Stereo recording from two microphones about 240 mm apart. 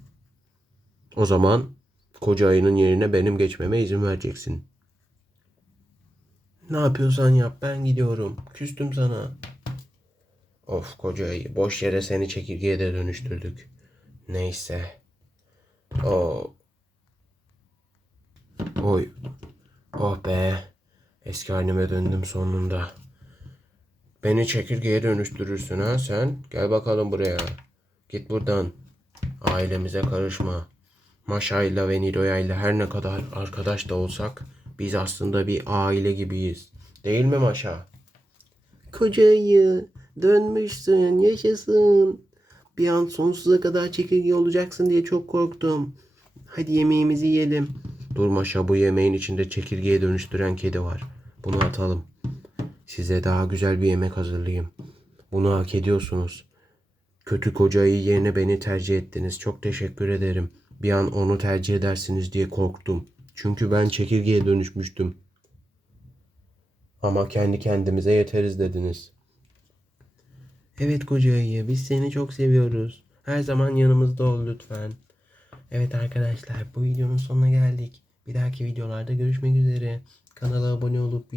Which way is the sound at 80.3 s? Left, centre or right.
Centre.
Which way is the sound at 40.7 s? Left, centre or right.
Centre.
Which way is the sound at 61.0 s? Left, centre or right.
Centre.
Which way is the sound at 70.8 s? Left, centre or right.
Centre.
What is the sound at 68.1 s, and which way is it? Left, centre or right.
Speech, right.